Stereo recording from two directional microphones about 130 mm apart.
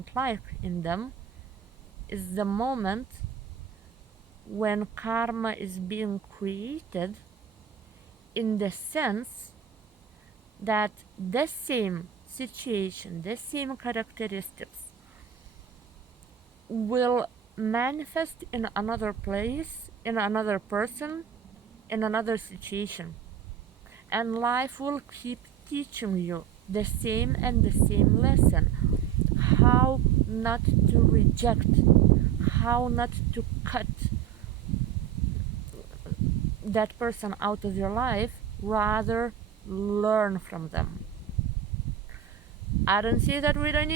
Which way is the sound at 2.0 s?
20° right (ahead or behind).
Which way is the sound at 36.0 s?
20° right (ahead or behind).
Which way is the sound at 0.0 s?
20° right (ahead or behind).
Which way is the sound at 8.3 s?
20° right (ahead or behind).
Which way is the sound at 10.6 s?
20° right (ahead or behind).